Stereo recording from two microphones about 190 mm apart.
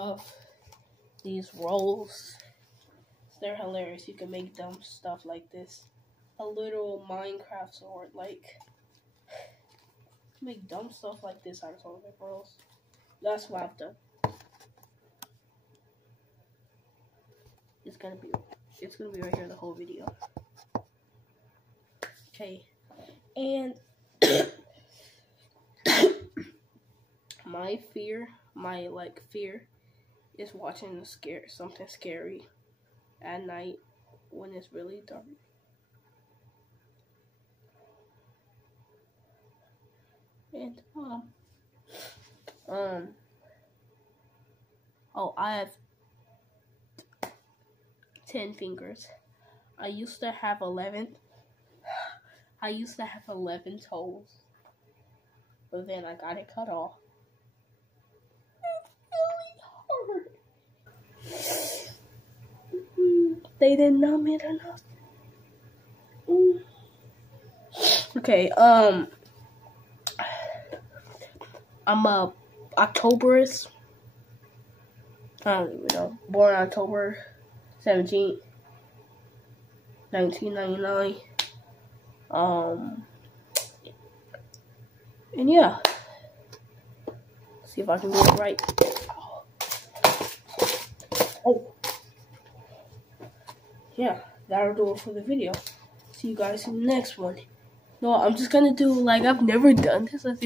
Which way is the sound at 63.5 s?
10° left (ahead or behind).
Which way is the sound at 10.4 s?
5° left (ahead or behind).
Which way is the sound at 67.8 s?
10° left (ahead or behind).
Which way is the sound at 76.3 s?
5° right (ahead or behind).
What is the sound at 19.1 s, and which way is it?
Speech, 10° left (ahead or behind).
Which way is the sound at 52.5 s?
15° left (ahead or behind).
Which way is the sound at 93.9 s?
5° left (ahead or behind).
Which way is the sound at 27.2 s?
5° left (ahead or behind).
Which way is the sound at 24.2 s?
Centre (ahead or behind).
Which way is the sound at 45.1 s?
Centre (ahead or behind).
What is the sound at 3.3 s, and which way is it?
Speech, centre (ahead or behind).